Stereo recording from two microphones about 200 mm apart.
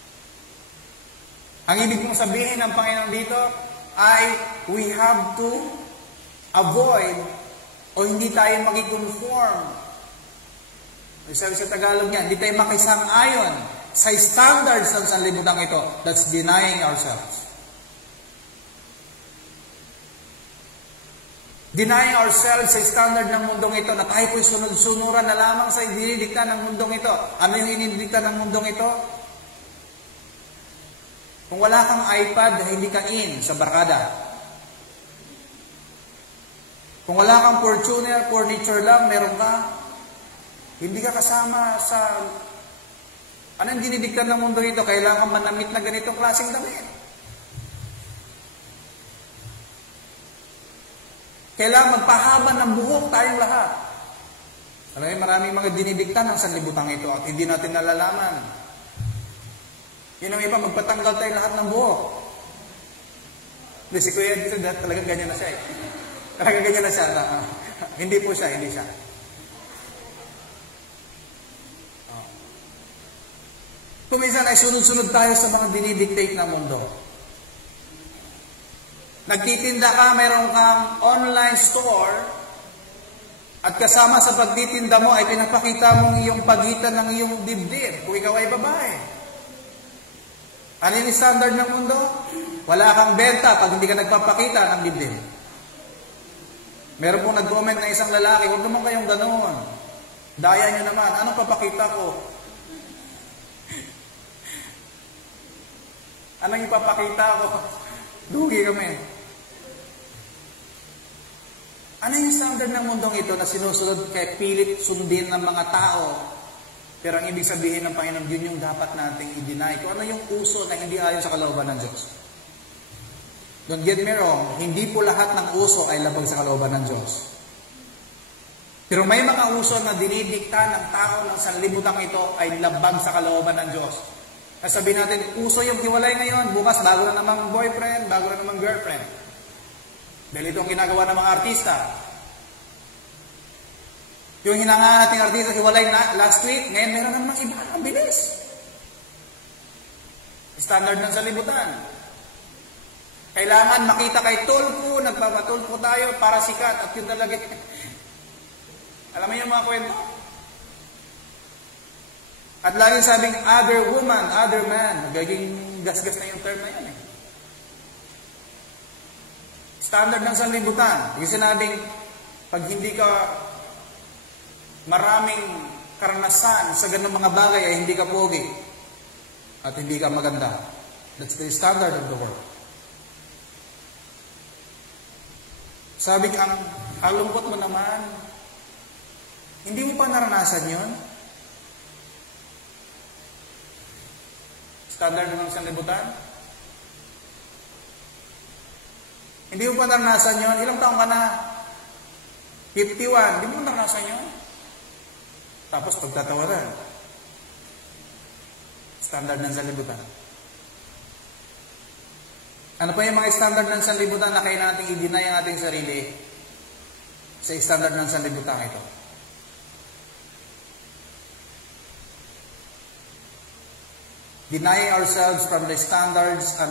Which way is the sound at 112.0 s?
65° left (ahead or behind).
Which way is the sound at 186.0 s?
60° left (ahead or behind).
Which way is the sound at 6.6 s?
65° left (ahead or behind).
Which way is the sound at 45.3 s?
55° left (ahead or behind).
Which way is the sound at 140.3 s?
60° left (ahead or behind).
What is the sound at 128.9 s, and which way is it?
A man's voice, 60° left (ahead or behind).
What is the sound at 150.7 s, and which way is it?
A man's voice, 55° left (ahead or behind).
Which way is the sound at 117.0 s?
60° left (ahead or behind).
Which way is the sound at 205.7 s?
60° left (ahead or behind).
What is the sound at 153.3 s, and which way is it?
A man's voice, 55° left (ahead or behind).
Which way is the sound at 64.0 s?
55° left (ahead or behind).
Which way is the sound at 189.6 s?
60° left (ahead or behind).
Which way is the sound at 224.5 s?
60° left (ahead or behind).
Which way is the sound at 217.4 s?
60° left (ahead or behind).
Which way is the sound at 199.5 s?
65° left (ahead or behind).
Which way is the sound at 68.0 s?
60° left (ahead or behind).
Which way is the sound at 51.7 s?
60° left (ahead or behind).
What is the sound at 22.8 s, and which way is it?
A man's voice, 60° left (ahead or behind).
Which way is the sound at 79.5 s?
55° left (ahead or behind).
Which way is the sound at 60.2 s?
60° left (ahead or behind).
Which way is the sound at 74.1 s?
60° left (ahead or behind).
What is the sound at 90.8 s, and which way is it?
A man's voice, 55° left (ahead or behind).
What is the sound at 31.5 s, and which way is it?
A man's voice, 60° left (ahead or behind).